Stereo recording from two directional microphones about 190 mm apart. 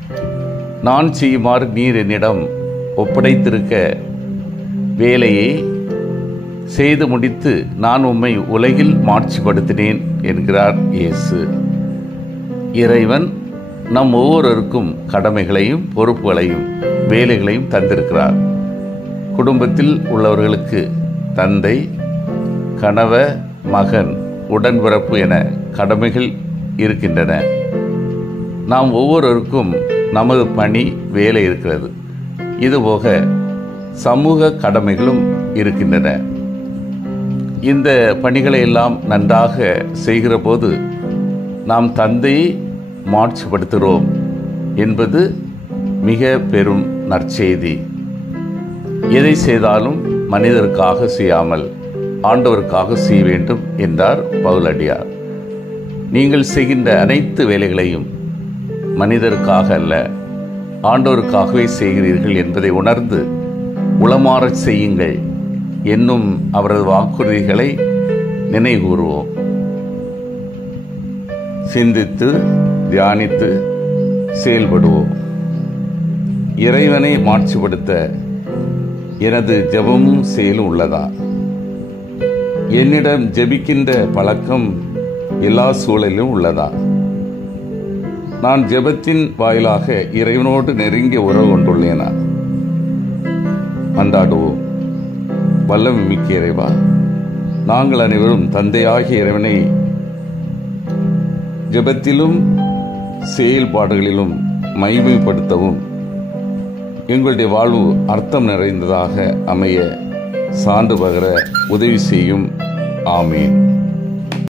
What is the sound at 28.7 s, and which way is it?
A man's voice, centre (ahead or behind).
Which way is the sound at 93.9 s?
20° left (ahead or behind).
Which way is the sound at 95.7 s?
15° left (ahead or behind).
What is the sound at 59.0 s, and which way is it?
Speech, 5° left (ahead or behind).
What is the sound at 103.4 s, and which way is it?
Speech, 20° left (ahead or behind).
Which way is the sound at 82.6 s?
15° left (ahead or behind).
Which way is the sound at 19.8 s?
Centre (ahead or behind).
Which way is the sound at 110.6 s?
20° left (ahead or behind).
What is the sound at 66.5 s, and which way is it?
Speech, 5° left (ahead or behind).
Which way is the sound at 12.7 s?
Centre (ahead or behind).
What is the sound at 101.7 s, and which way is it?
Speech, 20° left (ahead or behind).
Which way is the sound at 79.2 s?
15° left (ahead or behind).